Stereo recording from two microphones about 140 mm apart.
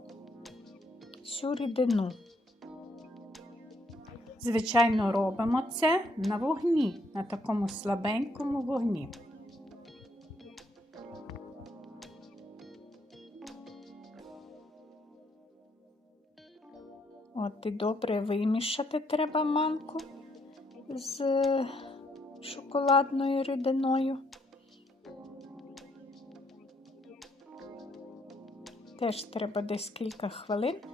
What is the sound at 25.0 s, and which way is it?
Music, centre (ahead or behind).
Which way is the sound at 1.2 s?
40° left (ahead or behind).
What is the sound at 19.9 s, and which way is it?
Music, centre (ahead or behind).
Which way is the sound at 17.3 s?
45° left (ahead or behind).